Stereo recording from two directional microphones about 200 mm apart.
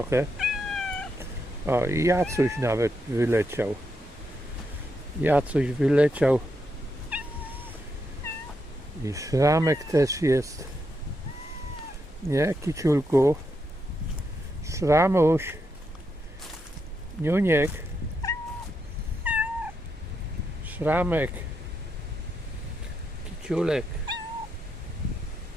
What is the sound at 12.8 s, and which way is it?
Speech, 15° right (ahead or behind).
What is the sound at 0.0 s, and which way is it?
Speech, 10° right (ahead or behind).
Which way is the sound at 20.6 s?
10° right (ahead or behind).